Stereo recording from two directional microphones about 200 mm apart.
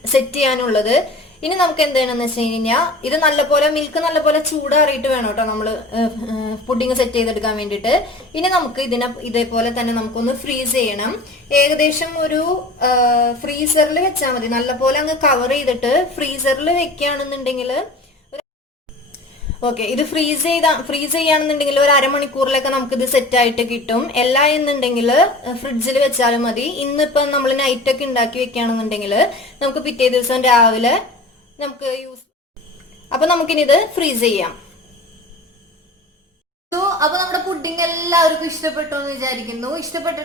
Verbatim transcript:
Set ചെയ്യാനുള്ളത്. ഇനി നമുക്ക് എന്ത് ചെയ്യണമെന്ന് വെച്ച് കഴിഞ്ഞാൽ ഇത് നല്ലപോലെ മിൽക്ക് നല്ലപോലെ ചൂടാറിയിട്ട് വേണം കേട്ടോ നമ്മൾ പുഡിങ് സെറ്റ് ചെയ്തെടുക്കാൻ വേണ്ടിയിട്ട്. ഇനി നമുക്ക് ഇതിനെ ഇതേപോലെ തന്നെ നമുക്കൊന്ന് ഫ്രീസ് ചെയ്യണം. ഏകദേശം ഒരു ഫ്രീസറിൽ വെച്ചാൽ മതി. നല്ലപോലെ അങ്ങ് കവർ ചെയ്തിട്ട് ഫ്രീസറിൽ വെക്കുകയാണെന്നുണ്ടെങ്കിൽ ഓക്കെ, ഇത് ഫ്രീസ് ചെയ്ത ഫ്രീസ് ചെയ്യുകയാണെന്നുണ്ടെങ്കിൽ ഒരു അരമണിക്കൂറിലൊക്കെ നമുക്ക് ഇത് സെറ്റ് ആയിട്ട് കിട്ടും. അല്ല എന്നുണ്ടെങ്കിൽ ഫ്രിഡ്ജിൽ വെച്ചാലും മതി. ഇന്നിപ്പം നമ്മൾ നൈറ്റൊക്കെ ഉണ്ടാക്കി വെക്കുകയാണെന്നുണ്ടെങ്കിൽ നമുക്ക് പിറ്റേ ദിവസം രാവിലെ നമുക്ക് യൂസ്. അപ്പൊ നമുക്കിനി ഇത് ഫ്രീസ് ചെയ്യാം. അപ്പൊ നമ്മുടെ പുഡിംഗ് എല്ലാവർക്കും ഇഷ്ടപ്പെട്ടു എന്ന് വിചാരിക്കുന്നു. ഇഷ്ടപ്പെട്ടിട്ട്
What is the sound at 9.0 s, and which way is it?
A woman's voice, 30° left (ahead or behind).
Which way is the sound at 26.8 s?
30° left (ahead or behind).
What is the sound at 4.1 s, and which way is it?
A woman's voice, 35° left (ahead or behind).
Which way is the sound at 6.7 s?
25° left (ahead or behind).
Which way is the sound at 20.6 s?
30° left (ahead or behind).